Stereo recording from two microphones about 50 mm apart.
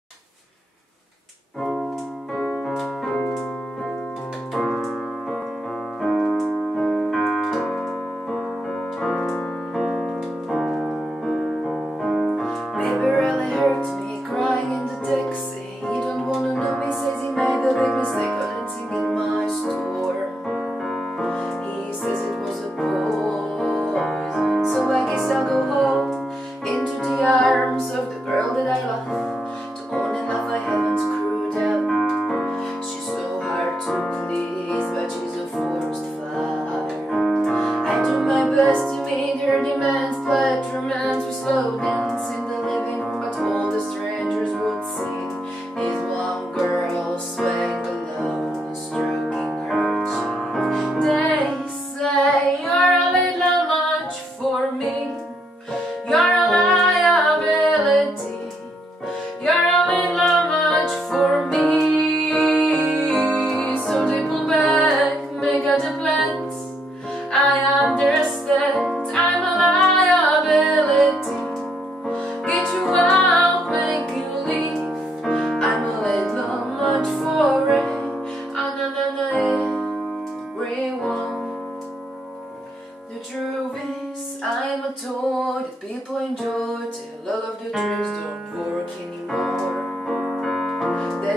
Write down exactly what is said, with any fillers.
I'll go home into the arms of the girl that I love, to own enough I haven't screwed up. She's so hard to please, but she's a forced fire. I do my best to meet her demands, but romance with slow dance in the living room, but all the strangers would see is one girl swaying alone, stroking her cheek. They say you're a little much for me. You're a liability. You're a little much for me. So they pull back, make other plans. I understand I'm a liability. Get you out, make you leave. I'm a little much for it. Ah, na, na, na, everyone. The truth is, I'm a toy that people enjoy till all of the dreams don't work anymore.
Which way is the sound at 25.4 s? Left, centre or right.
Centre.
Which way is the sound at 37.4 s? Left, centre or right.
Centre.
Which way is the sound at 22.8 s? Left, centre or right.
Centre.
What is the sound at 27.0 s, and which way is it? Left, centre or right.
Music, centre.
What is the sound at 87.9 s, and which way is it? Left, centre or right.
Music, centre.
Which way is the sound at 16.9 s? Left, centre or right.
Centre.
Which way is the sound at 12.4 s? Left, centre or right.
Centre.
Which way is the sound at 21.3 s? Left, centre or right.
Centre.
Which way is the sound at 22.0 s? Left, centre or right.
Centre.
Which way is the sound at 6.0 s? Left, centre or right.
Centre.